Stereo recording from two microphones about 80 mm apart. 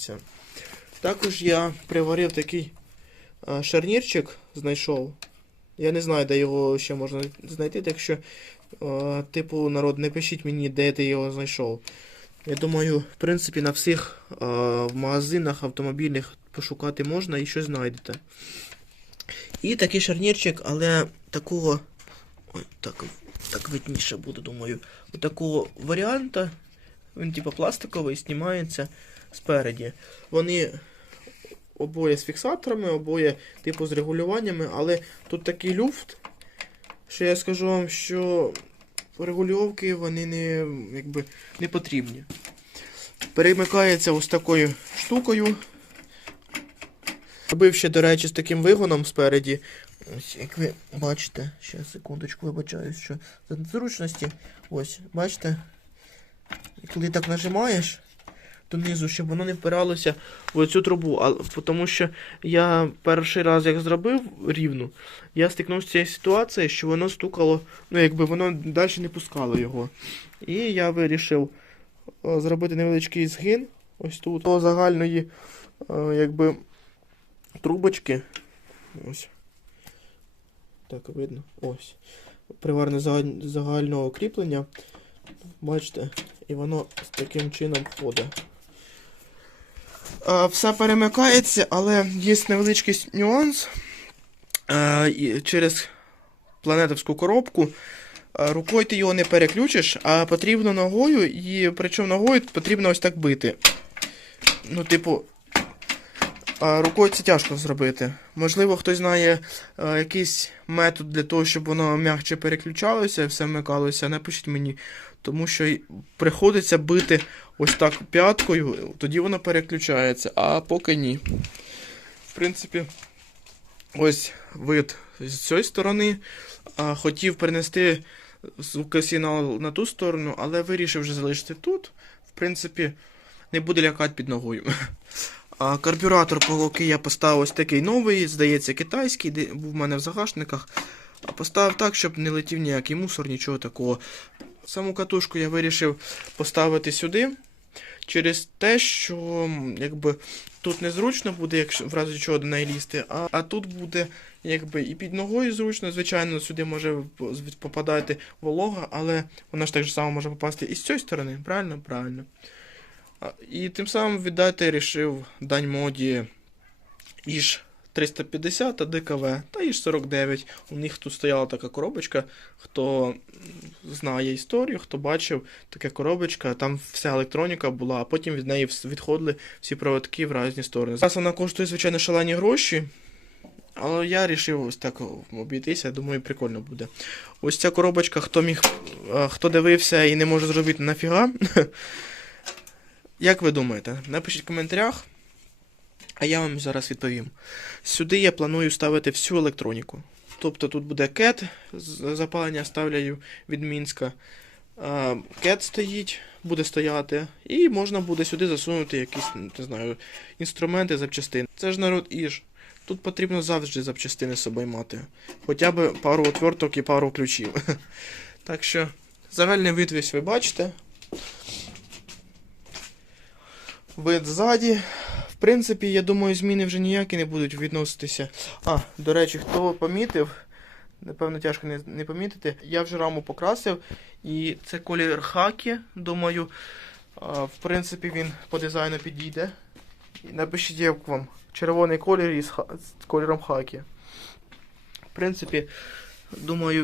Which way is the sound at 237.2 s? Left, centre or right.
Right.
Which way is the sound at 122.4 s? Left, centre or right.
Centre.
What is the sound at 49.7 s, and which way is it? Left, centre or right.
Speech, right.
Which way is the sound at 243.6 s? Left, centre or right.
Right.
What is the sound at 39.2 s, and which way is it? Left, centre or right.
Speech, right.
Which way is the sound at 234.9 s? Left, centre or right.
Right.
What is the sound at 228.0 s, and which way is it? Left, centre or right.
Speech, centre.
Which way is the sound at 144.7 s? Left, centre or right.
Right.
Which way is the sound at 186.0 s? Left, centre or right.
Centre.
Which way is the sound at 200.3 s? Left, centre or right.
Centre.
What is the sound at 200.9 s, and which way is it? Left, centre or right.
Speech, centre.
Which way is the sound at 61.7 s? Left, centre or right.
Centre.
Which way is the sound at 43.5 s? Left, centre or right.
Centre.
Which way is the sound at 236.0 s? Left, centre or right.
Right.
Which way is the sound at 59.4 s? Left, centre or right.
Right.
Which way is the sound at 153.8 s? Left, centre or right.
Right.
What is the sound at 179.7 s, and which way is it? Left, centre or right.
A man's voice, centre.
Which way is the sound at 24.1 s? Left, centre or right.
Left.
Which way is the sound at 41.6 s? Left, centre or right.
Centre.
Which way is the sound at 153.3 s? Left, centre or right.
Centre.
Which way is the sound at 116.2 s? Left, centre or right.
Centre.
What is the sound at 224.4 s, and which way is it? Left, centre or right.
Speech, right.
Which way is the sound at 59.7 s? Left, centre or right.
Centre.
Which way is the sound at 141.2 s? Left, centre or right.
Right.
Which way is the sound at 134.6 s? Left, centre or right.
Centre.